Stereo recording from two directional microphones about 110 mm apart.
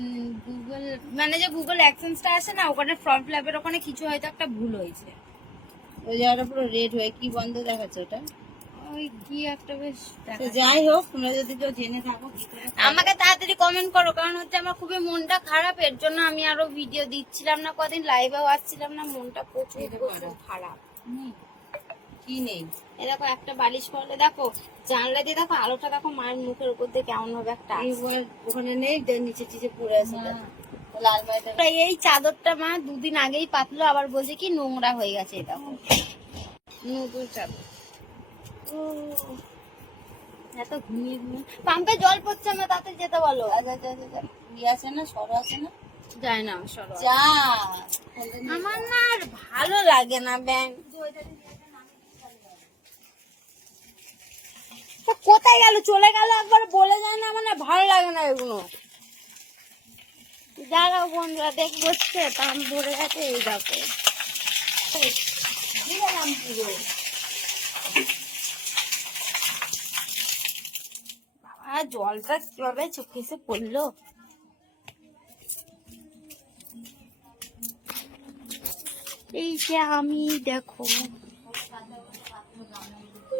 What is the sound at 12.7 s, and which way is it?
A woman's voice, centre (ahead or behind).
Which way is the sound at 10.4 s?
65° right (ahead or behind).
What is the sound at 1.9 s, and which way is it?
A woman's voice, 30° left (ahead or behind).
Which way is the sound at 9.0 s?
5° left (ahead or behind).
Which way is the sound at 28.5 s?
85° right.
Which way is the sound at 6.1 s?
45° right (ahead or behind).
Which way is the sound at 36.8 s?
Centre (ahead or behind).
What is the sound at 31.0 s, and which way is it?
A woman's voice, 40° right (ahead or behind).